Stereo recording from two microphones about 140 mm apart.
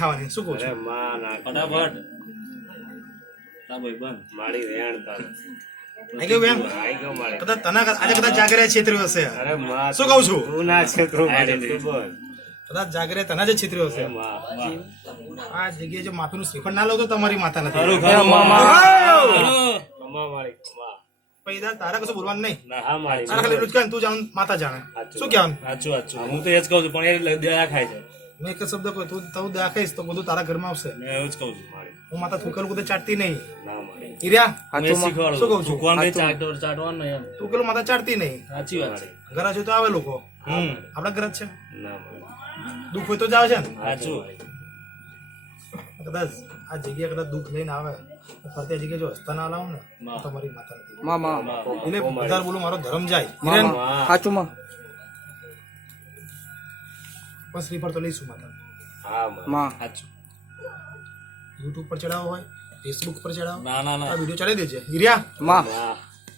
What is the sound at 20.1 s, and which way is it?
Speech, 45° right (ahead or behind).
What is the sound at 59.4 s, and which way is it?
Speech, centre (ahead or behind).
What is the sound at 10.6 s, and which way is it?
A man's voice, 20° right (ahead or behind).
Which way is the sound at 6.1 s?
25° left (ahead or behind).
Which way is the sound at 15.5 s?
15° left (ahead or behind).